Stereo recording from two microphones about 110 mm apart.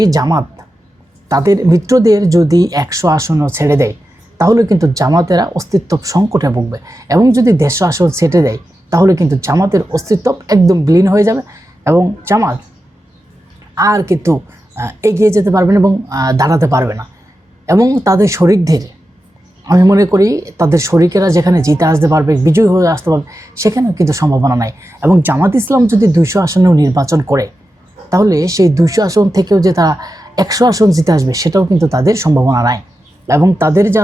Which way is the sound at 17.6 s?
30° right (ahead or behind).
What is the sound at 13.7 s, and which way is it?
Speech, 30° right (ahead or behind).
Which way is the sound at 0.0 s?
35° right (ahead or behind).